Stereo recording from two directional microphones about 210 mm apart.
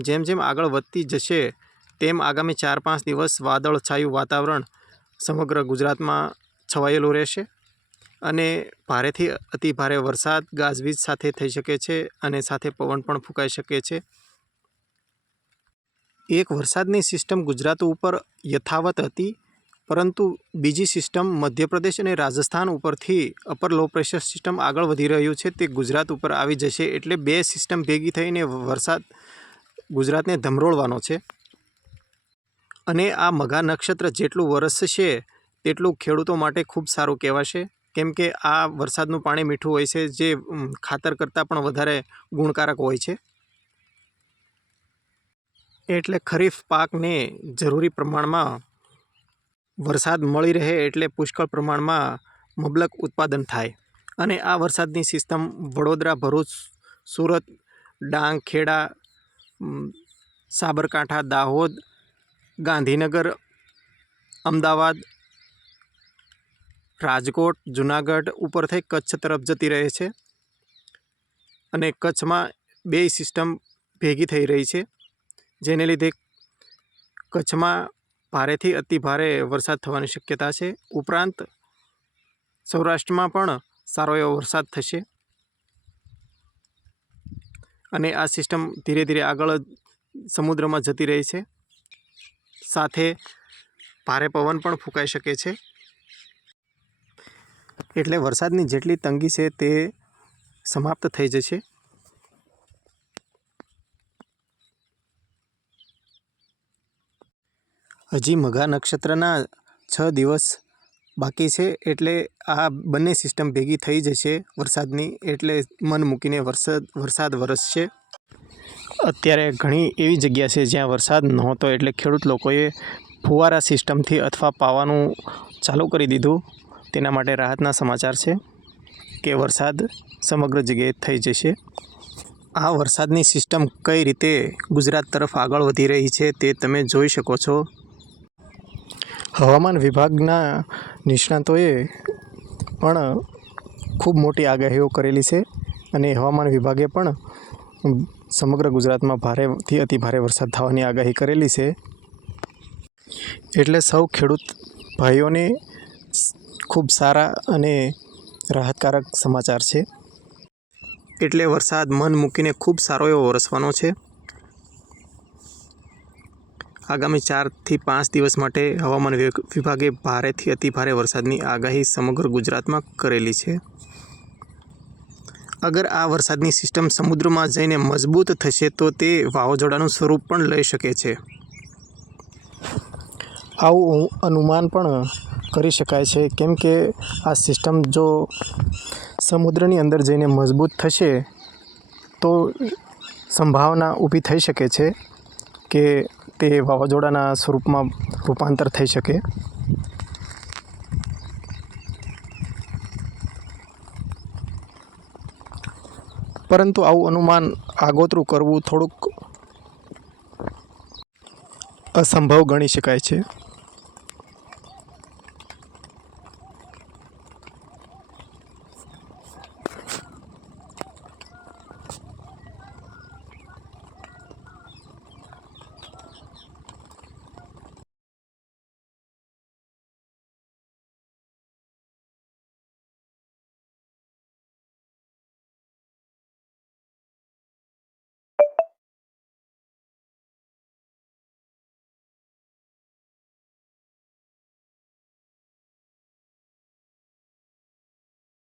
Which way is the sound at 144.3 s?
30° right (ahead or behind).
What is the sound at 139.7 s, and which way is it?
Speech, 35° right (ahead or behind).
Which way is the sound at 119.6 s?
15° right (ahead or behind).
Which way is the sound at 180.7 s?
10° right (ahead or behind).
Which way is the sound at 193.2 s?
10° right (ahead or behind).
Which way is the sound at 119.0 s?
30° right (ahead or behind).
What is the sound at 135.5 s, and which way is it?
Speech, 10° right (ahead or behind).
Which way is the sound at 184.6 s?
20° right (ahead or behind).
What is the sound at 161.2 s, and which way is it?
Speech, 10° right (ahead or behind).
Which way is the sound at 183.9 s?
10° right (ahead or behind).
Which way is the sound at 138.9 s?
35° right (ahead or behind).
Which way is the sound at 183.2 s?
30° right (ahead or behind).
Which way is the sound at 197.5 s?
5° left (ahead or behind).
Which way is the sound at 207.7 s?
35° right (ahead or behind).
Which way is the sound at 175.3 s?
15° right (ahead or behind).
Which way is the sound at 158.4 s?
30° right (ahead or behind).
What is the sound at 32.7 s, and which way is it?
Speech, centre (ahead or behind).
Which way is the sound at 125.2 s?
25° right (ahead or behind).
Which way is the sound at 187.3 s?
20° right (ahead or behind).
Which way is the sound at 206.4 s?
40° right (ahead or behind).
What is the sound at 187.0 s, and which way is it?
Speech, 10° right (ahead or behind).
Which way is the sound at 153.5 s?
40° right (ahead or behind).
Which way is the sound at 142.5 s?
25° right (ahead or behind).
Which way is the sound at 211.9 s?
40° right (ahead or behind).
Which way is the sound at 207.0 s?
25° right (ahead or behind).